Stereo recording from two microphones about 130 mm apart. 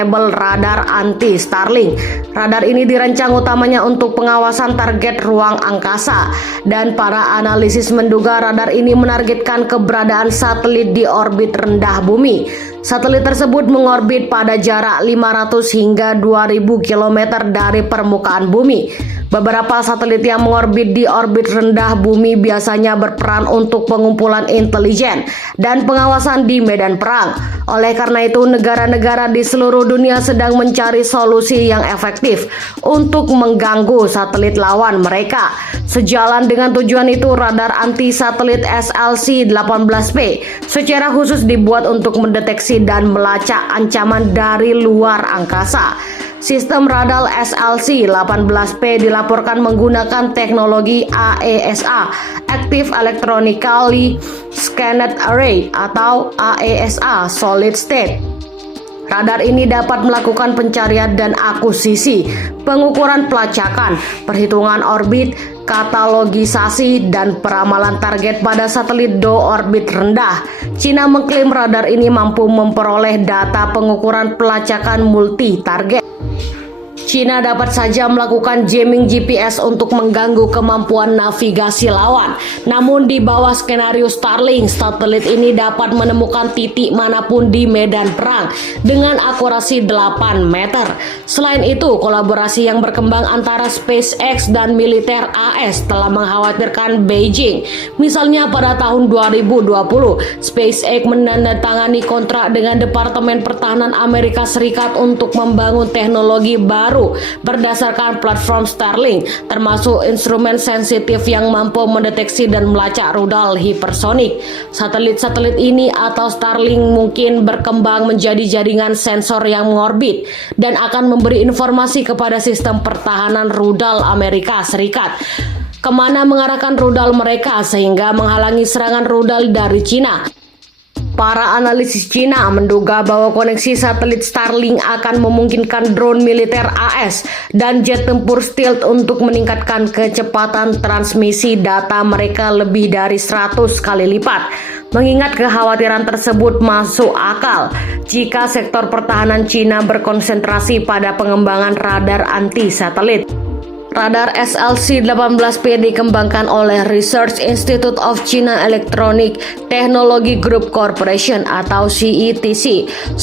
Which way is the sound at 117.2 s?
45° right (ahead or behind).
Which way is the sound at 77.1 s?
30° right (ahead or behind).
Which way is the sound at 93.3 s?
50° right (ahead or behind).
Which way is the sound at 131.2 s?
25° right (ahead or behind).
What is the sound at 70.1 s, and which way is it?
A woman's voice, 25° right (ahead or behind).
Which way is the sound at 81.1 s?
55° right (ahead or behind).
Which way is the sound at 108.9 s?
50° right (ahead or behind).